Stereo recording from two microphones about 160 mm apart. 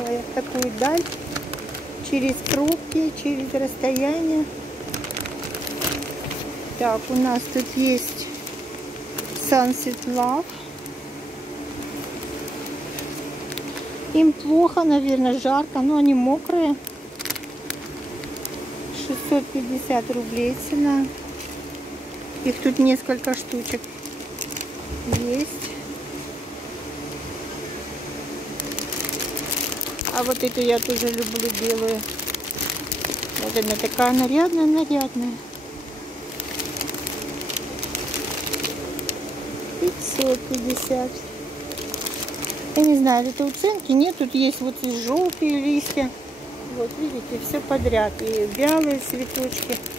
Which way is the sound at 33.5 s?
5° left (ahead or behind).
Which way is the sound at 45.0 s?
5° right (ahead or behind).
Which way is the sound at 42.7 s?
20° right (ahead or behind).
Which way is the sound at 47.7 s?
5° right (ahead or behind).